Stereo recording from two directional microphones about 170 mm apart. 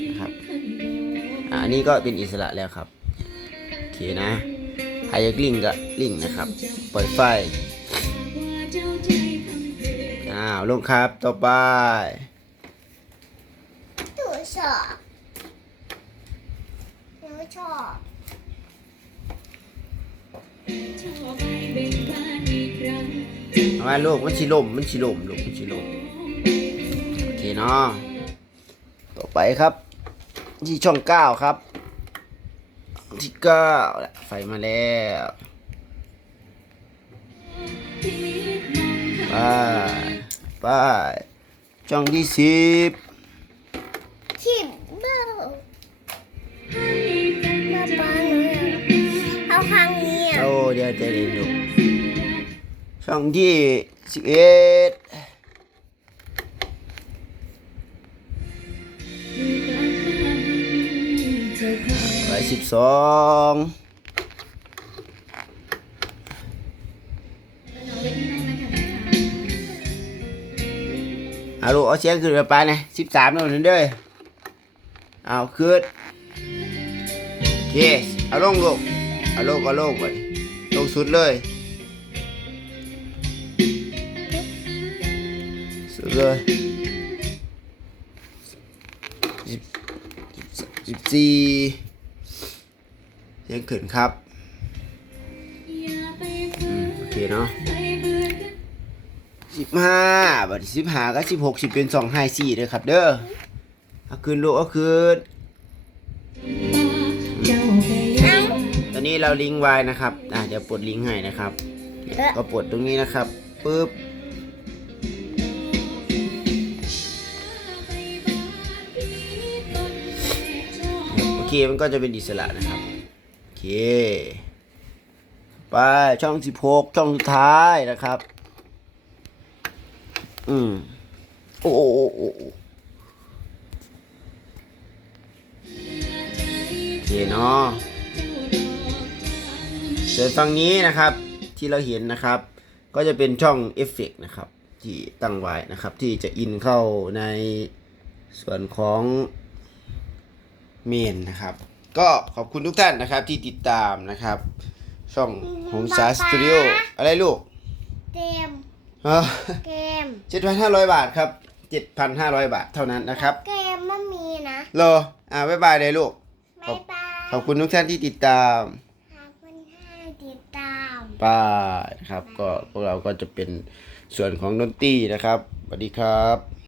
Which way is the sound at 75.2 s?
10° left (ahead or behind).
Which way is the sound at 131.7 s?
35° left (ahead or behind).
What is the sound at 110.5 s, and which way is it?
Speech, centre (ahead or behind).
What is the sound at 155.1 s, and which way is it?
A child's voice, centre (ahead or behind).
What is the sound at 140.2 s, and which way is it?
Speech, 5° left (ahead or behind).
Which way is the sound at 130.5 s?
20° left (ahead or behind).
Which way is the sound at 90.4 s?
Centre (ahead or behind).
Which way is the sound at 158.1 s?
35° right (ahead or behind).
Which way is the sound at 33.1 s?
Centre (ahead or behind).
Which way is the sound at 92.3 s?
Centre (ahead or behind).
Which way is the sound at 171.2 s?
10° left (ahead or behind).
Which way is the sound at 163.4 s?
25° right (ahead or behind).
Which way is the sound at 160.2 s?
Centre (ahead or behind).